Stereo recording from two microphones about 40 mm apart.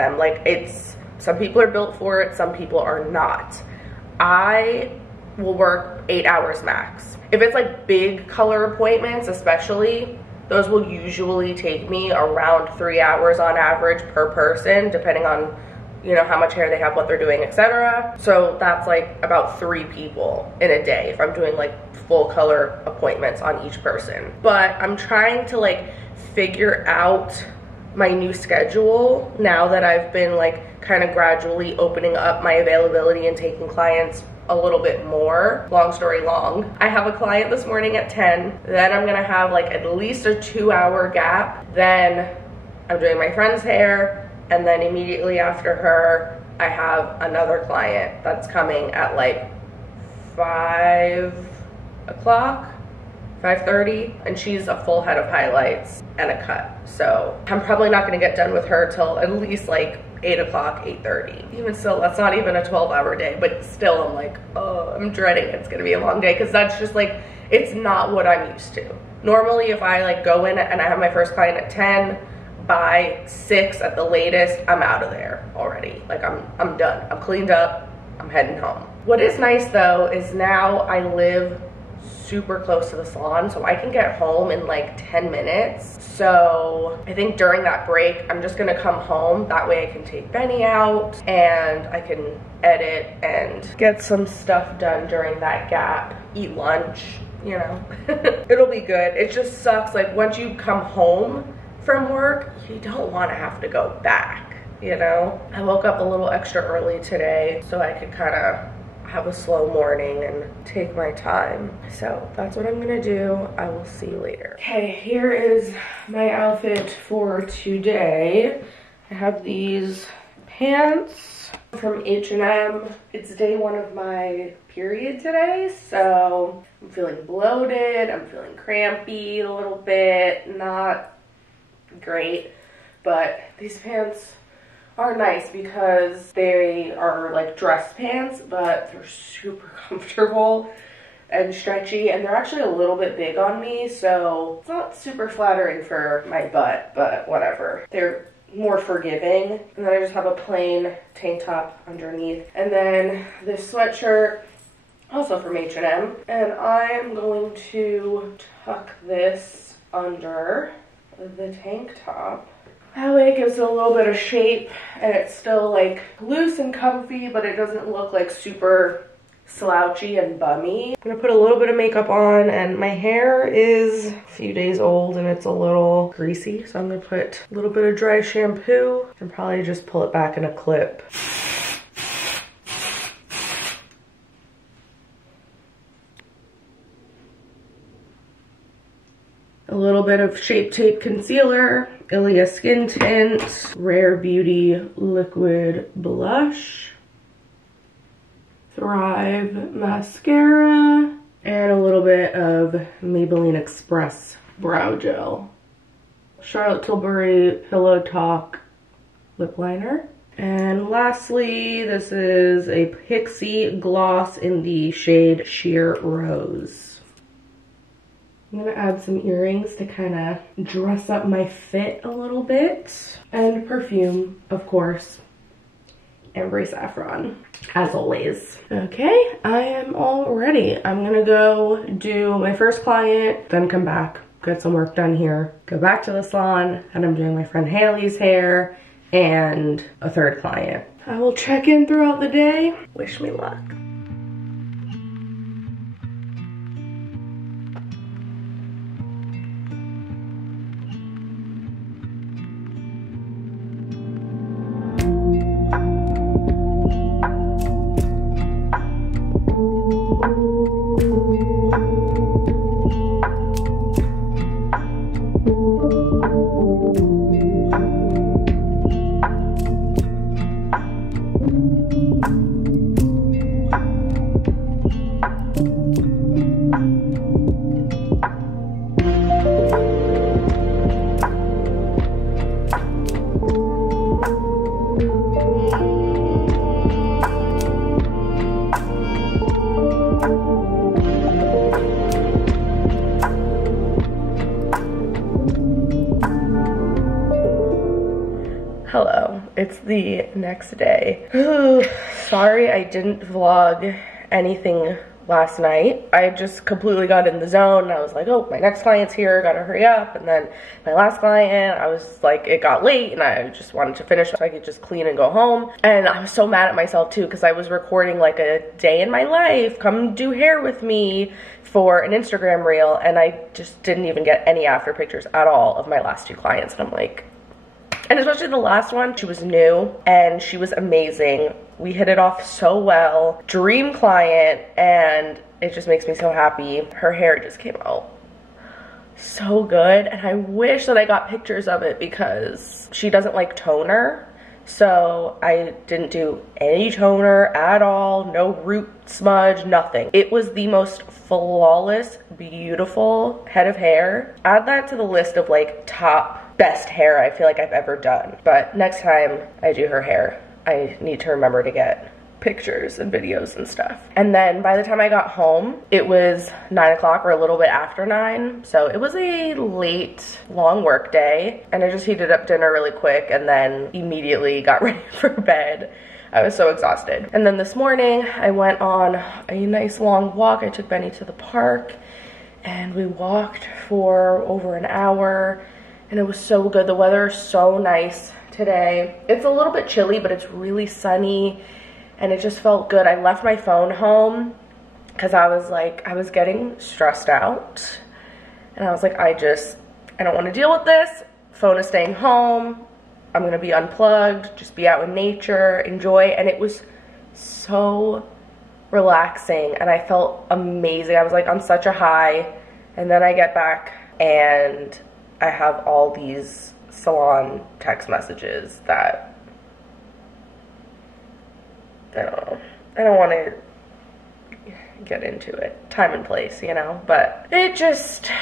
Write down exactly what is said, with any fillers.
Um, like it's, some people are built for it, some people are not. I will work eight hours max. If it's like big color appointments especially, those will usually take me around three hours on average per person, depending on, you know, how much hair they have, what they're doing, et cetera. So that's like about three people in a day if I'm doing like full color appointments on each person. But I'm trying to like figure out my new schedule now that I've been like kind of gradually opening up my availability and taking clients a little bit more. Long story long, I have a client this morning at ten, then I'm gonna have like at least a two hour gap, then I'm doing my friend's hair, and then immediately after her I have another client that's coming at like five o'clock, five thirty, and she's a full head of highlights and a cut. So I'm probably not gonna get done with her till at least like eight o'clock, eight thirty. Even still, that's not even a twelve hour day, but still I'm like, oh, I'm dreading it's gonna be a long day, because that's just like, it's not what I'm used to. Normally if I like go in and I have my first client at ten, by six at the latest, I'm out of there already. Like I'm, I'm done, I'm cleaned up, I'm heading home. What is nice though is now I live super close to the salon, so I can get home in like ten minutes. So I think during that break, I'm just gonna come home. That way I can take Benny out and I can edit and get some stuff done during that gap, eat lunch, you know. It'll be good. It just sucks, like once you come home from work, you don't wanna have to go back, you know? I woke up a little extra early today so I could kinda have a slow morning and take my time. So that's what I'm gonna do. I will see you later. Okay, here is my outfit for today. I have these pants from H and M. It's day one of my period today, so I'm feeling bloated, I'm feeling crampy a little bit, not great, but these pants are nice because they are like dress pants, but they're super comfortable and stretchy, and they're actually a little bit big on me, so it's not super flattering for my butt, but whatever. They're more forgiving. And then I just have a plain tank top underneath, and then this sweatshirt, also from H and M, and I am going to tuck this under the tank top. That way it gives it a little bit of shape and it's still like loose and comfy, but it doesn't look like super slouchy and bummy. I'm gonna put a little bit of makeup on, and my hair is a few days old and it's a little greasy, so I'm gonna put a little bit of dry shampoo and probably just pull it back in a clip. A little bit of Shape Tape concealer, Ilia Skin Tint, Rare Beauty Liquid Blush, Thrive Mascara, and a little bit of Maybelline Express Brow Gel. Charlotte Tilbury Pillow Talk Lip Liner. And lastly, this is a Pixi gloss in the shade Sheer Rose. I'm gonna add some earrings to kind of dress up my fit a little bit. And perfume, of course, Embry Saffron, as always. Okay, I am all ready. I'm gonna go do my first client, then come back, get some work done here, go back to the salon, and I'm doing my friend Haley's hair and a third client. I will check in throughout the day. Wish me luck. Hello, it's the next day. Sorry I didn't vlog anything last night. I just completely got in the zone. I was like, oh, my next client's here, gotta hurry up. And then my last client, I was like, it got late and I just wanted to finish so I could just clean and go home. And I was so mad at myself too, because I was recording like a day in my life, come do hair with me for an Instagram reel, and I just didn't even get any after pictures at all of my last two clients. And I'm like, and especially the last one, she was new and she was amazing. We hit it off so well. Dream client, and it just makes me so happy. Her hair just came out so good, and I wish that I got pictures of it because she doesn't like toner. So I didn't do any toner at all, no root smudge, nothing. It was the most flawless, beautiful head of hair. Add that to the list of like top best hair I feel like I've ever done. But next time I do her hair, I need to remember to get pictures and videos and stuff. And then by the time I got home, it was nine o'clock or a little bit after nine. So it was a late, long work day. And I just heated up dinner really quick and then immediately got ready for bed. I was so exhausted. And then this morning I went on a nice long walk. I took Benny to the park and we walked for over an hour and it was so good. The weather is so nice today. It's a little bit chilly, but it's really sunny and it just felt good. I left my phone home because I was like, I was getting stressed out and I was like, I just, I don't want to deal with this. Phone is staying home. I'm gonna be unplugged, just be out in nature, enjoy. And it was so relaxing and I felt amazing. I was like on such a high, and then I get back and I have all these salon text messages that I don't know. I don't want to get into it. Time and place, you know, but it just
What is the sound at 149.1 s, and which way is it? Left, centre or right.
Speech, left.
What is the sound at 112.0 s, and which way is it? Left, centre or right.
A man's voice, left.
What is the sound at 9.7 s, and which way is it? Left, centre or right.
A woman's voice, left.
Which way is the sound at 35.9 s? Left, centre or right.
Left.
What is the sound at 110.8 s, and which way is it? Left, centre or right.
A man's voice, centre.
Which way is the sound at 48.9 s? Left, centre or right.
Left.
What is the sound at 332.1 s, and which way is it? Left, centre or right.
A man's voice, left.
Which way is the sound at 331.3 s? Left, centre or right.
Left.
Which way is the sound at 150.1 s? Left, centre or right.
Left.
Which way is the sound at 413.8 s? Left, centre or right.
Left.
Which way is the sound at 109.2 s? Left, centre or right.
Left.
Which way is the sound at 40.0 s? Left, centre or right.
Left.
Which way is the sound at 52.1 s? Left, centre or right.
Left.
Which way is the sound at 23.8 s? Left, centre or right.
Left.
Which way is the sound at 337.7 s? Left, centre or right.
Left.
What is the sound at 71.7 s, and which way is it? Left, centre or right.
Speech, left.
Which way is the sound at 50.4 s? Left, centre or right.
Centre.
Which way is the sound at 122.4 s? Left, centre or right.
Right.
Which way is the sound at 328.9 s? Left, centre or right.
Left.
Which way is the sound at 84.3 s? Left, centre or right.
Left.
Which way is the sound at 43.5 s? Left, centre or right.
Left.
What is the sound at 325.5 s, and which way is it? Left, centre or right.
A woman's voice, left.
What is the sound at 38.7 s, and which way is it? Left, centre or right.
A woman's voice, left.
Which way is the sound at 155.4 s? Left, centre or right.
Right.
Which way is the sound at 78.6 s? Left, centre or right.
Centre.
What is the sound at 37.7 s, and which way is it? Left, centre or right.
A woman's voice, centre.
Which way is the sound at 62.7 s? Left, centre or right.
Left.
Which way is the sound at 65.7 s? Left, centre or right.
Left.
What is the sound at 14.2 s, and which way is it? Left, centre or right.
A woman's voice, left.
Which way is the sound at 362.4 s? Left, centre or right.
Left.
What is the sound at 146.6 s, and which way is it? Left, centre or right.
Speech, right.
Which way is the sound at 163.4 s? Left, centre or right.
Left.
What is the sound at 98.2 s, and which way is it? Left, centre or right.
A woman's voice, right.